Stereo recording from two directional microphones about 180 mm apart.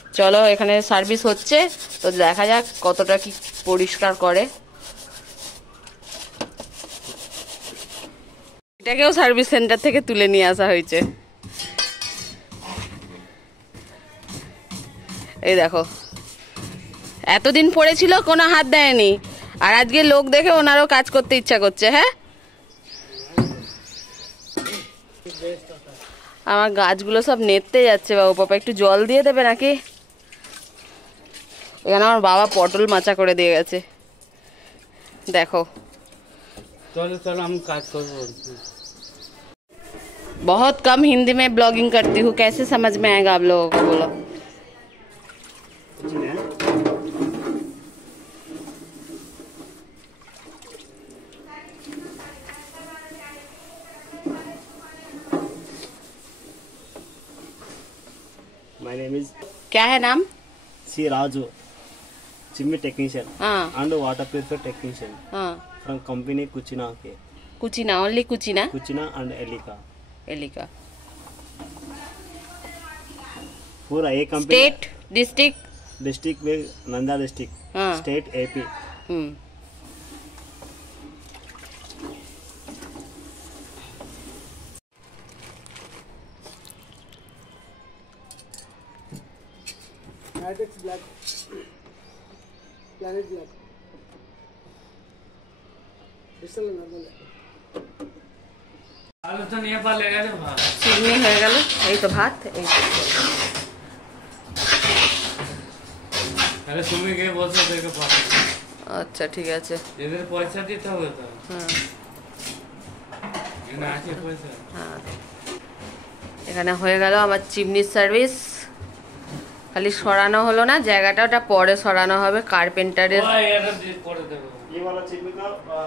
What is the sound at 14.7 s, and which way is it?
Music, 5° right (ahead or behind).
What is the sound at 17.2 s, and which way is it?
Speech, centre (ahead or behind).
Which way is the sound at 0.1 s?
5° right (ahead or behind).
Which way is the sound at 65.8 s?
30° right (ahead or behind).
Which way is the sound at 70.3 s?
5° right (ahead or behind).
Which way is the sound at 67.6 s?
Centre (ahead or behind).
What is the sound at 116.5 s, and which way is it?
A woman's voice, centre (ahead or behind).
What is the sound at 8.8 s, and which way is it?
Speech, centre (ahead or behind).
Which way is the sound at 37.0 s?
40° left (ahead or behind).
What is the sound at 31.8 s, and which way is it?
Speech, 10° right (ahead or behind).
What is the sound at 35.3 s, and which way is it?
Speech, centre (ahead or behind).